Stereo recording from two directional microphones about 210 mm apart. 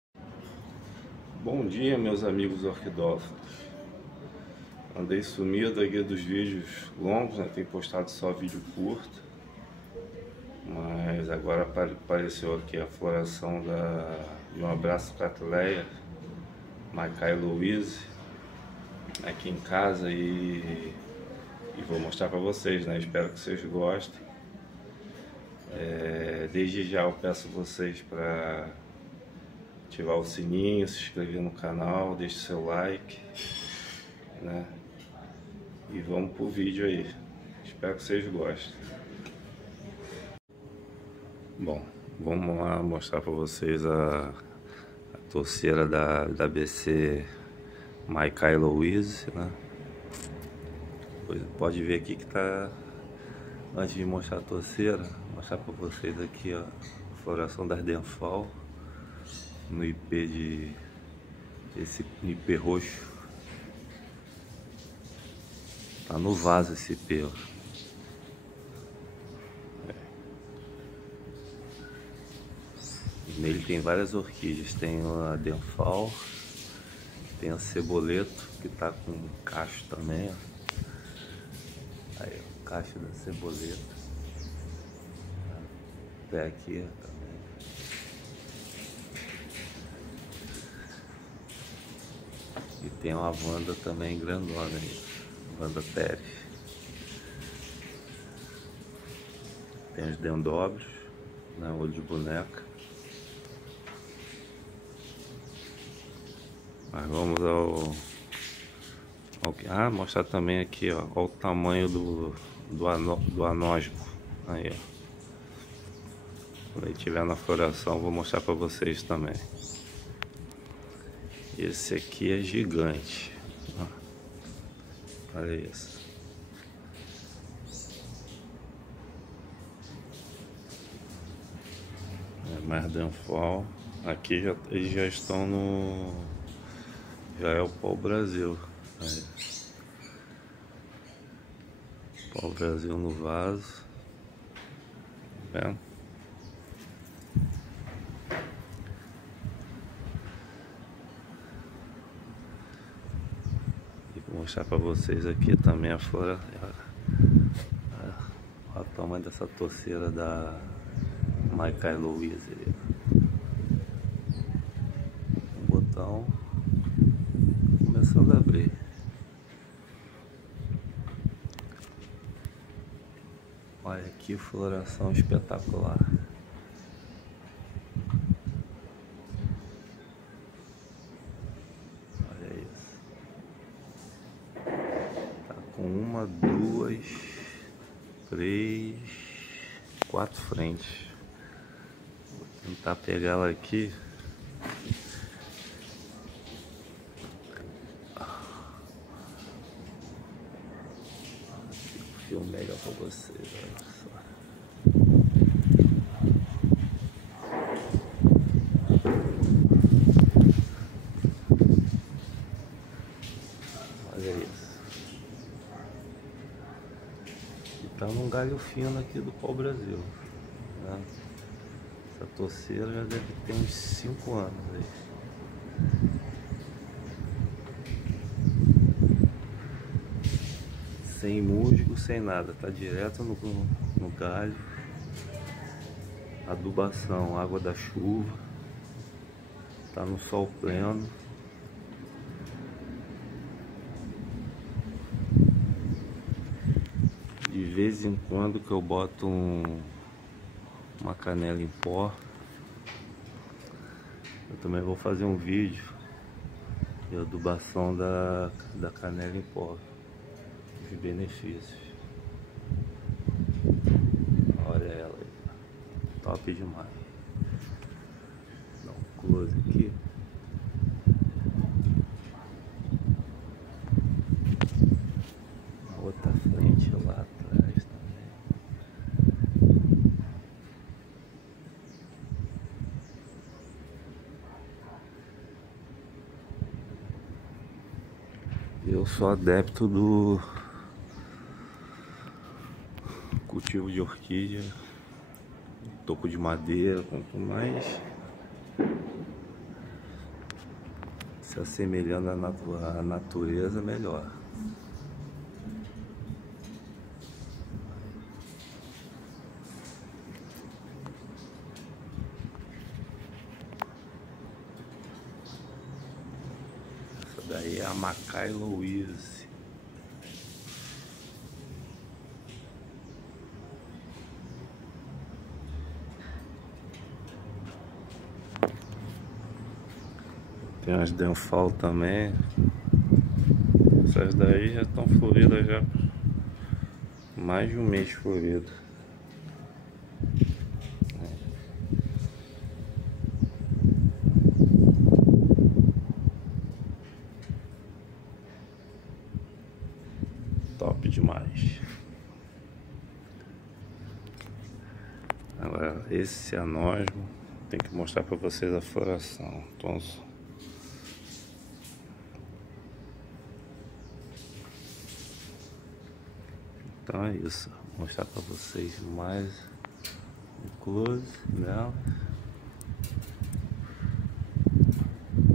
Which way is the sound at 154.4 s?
Centre (ahead or behind).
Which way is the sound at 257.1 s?
10° left (ahead or behind).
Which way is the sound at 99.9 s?
5° left (ahead or behind).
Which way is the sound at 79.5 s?
5° left (ahead or behind).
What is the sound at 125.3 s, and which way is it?
Speech, 5° left (ahead or behind).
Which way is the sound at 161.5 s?
10° left (ahead or behind).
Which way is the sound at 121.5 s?
Centre (ahead or behind).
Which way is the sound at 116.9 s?
Centre (ahead or behind).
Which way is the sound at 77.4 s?
5° left (ahead or behind).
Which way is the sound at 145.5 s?
Centre (ahead or behind).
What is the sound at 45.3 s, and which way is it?
Speech, centre (ahead or behind).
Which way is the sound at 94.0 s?
5° left (ahead or behind).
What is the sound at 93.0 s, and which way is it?
Speech, centre (ahead or behind).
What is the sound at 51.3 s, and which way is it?
Speech, 5° left (ahead or behind).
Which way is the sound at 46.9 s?
5° right (ahead or behind).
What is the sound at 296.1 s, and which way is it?
Speech, 10° left (ahead or behind).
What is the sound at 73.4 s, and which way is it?
Speech, 5° left (ahead or behind).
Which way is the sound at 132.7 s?
5° left (ahead or behind).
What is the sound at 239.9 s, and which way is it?
Speech, 10° left (ahead or behind).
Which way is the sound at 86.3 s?
10° left (ahead or behind).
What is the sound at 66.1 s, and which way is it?
Speech, 5° left (ahead or behind).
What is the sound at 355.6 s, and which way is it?
Speech, 5° left (ahead or behind).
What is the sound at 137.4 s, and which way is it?
Speech, 5° left (ahead or behind).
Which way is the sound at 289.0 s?
5° right (ahead or behind).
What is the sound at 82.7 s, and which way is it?
Speech, 10° left (ahead or behind).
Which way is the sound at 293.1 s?
5° left (ahead or behind).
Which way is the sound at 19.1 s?
Centre (ahead or behind).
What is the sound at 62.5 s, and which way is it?
Speech, 5° left (ahead or behind).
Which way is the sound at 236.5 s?
5° left (ahead or behind).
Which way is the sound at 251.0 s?
5° left (ahead or behind).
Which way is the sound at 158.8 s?
5° left (ahead or behind).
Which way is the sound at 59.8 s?
10° left (ahead or behind).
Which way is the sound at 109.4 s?
Centre (ahead or behind).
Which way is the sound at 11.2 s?
Centre (ahead or behind).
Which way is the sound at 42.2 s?
5° right (ahead or behind).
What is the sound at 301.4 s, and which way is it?
Speech, 10° left (ahead or behind).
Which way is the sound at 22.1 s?
Centre (ahead or behind).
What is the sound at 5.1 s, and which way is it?
Speech, centre (ahead or behind).